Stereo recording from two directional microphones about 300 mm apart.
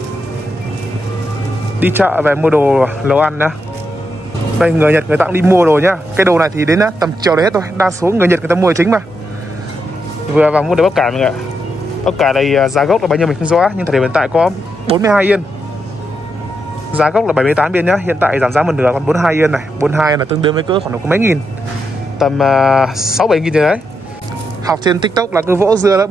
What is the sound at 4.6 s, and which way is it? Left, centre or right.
A man's voice, centre.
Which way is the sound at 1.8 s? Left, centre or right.
Centre.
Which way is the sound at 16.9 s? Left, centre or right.
Centre.